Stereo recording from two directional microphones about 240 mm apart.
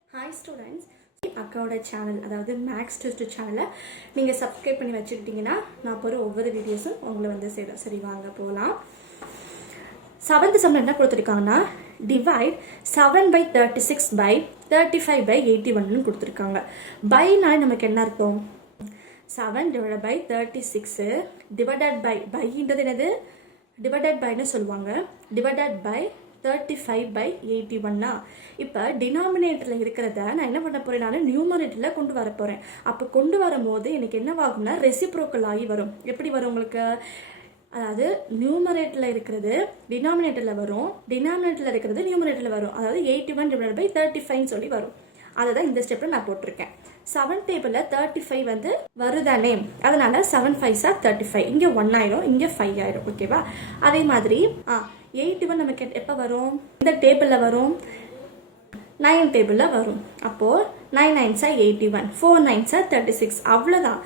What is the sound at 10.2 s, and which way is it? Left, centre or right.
A woman's voice, right.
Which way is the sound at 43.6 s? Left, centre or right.
Right.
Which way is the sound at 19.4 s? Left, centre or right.
Right.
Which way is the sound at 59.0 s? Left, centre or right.
Right.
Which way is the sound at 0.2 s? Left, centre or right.
Right.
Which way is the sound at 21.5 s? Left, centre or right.
Right.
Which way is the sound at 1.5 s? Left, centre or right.
Right.